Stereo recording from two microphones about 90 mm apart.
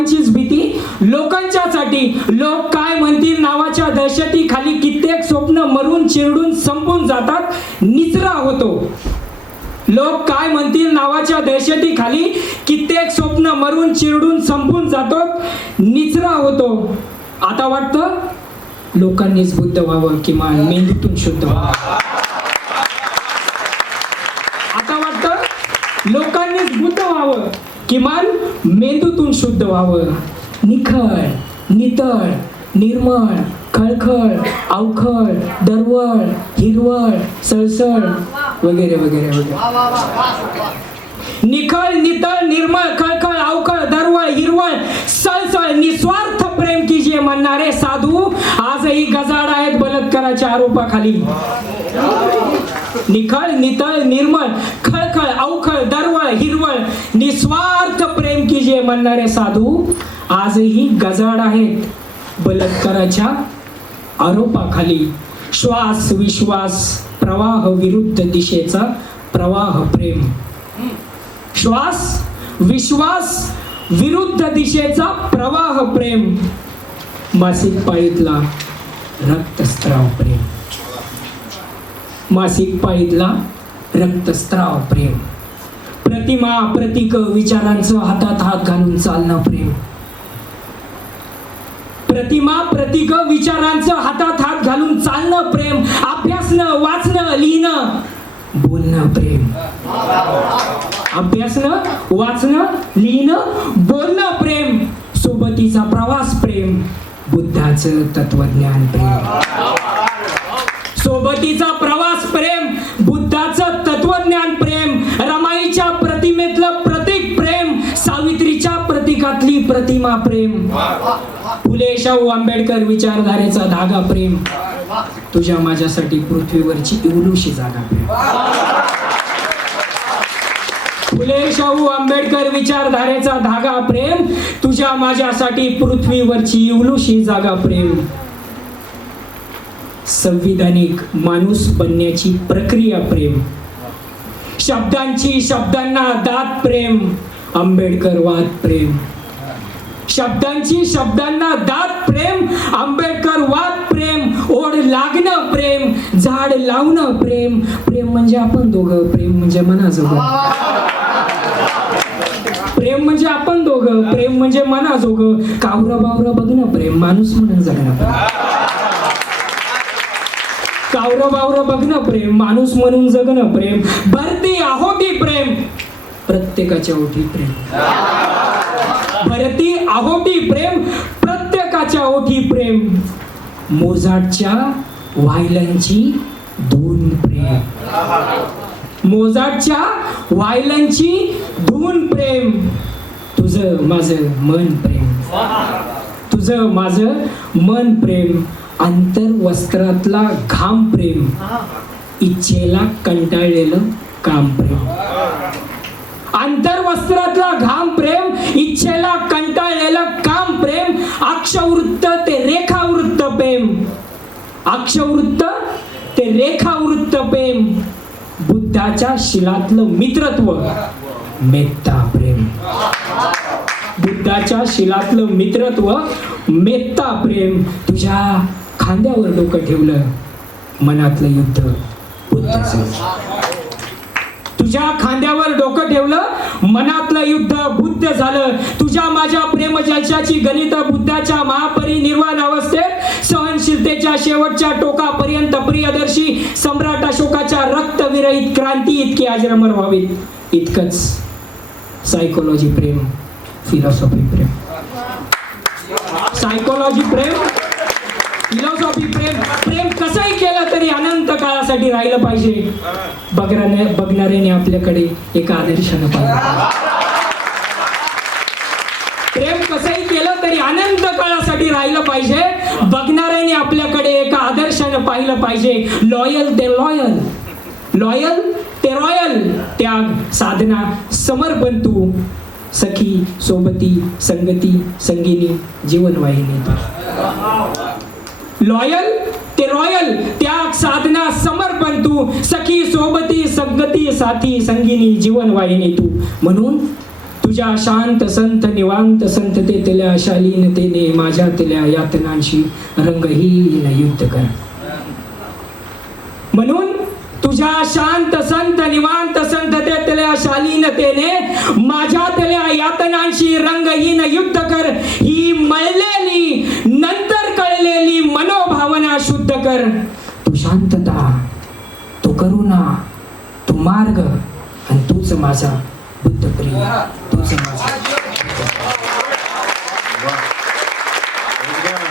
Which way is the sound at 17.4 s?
15° right (ahead or behind).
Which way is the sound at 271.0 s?
15° right (ahead or behind).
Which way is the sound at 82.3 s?
15° right (ahead or behind).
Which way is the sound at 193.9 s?
15° right (ahead or behind).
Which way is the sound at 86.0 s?
20° right (ahead or behind).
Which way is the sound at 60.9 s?
20° right (ahead or behind).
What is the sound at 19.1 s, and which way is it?
Speech, 10° right (ahead or behind).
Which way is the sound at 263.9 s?
20° right (ahead or behind).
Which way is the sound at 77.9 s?
10° right (ahead or behind).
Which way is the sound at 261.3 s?
15° right (ahead or behind).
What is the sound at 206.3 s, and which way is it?
Speech, 15° right (ahead or behind).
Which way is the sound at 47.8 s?
15° right (ahead or behind).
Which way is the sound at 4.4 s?
10° right (ahead or behind).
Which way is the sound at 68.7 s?
20° right (ahead or behind).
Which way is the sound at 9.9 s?
15° right (ahead or behind).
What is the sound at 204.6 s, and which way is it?
Speech, 15° right (ahead or behind).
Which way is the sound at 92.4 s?
10° right (ahead or behind).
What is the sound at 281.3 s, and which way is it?
A man's voice, 20° right (ahead or behind).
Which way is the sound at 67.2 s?
20° right (ahead or behind).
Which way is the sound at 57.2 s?
15° right (ahead or behind).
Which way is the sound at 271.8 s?
15° right (ahead or behind).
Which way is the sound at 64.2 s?
15° right (ahead or behind).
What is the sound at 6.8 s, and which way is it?
Speech, 15° right (ahead or behind).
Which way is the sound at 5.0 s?
20° right (ahead or behind).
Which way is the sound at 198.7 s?
15° right (ahead or behind).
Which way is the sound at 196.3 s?
15° right (ahead or behind).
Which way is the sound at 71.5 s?
15° right (ahead or behind).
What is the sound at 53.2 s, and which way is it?
Speech, 15° right (ahead or behind).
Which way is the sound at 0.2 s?
15° right (ahead or behind).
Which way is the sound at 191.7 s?
15° right (ahead or behind).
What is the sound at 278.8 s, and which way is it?
A man's voice, 15° right (ahead or behind).